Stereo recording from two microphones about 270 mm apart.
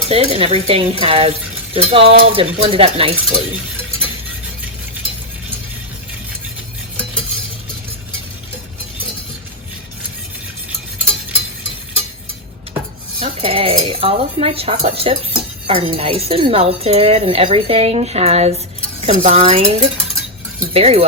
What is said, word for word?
and everything has dissolved and blended up nicely. Okay, all of my chocolate chips are nice and melted and everything has combined very well.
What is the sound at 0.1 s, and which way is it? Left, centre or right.
Speech, right.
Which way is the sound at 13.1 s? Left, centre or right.
Right.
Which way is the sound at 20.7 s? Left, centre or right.
Right.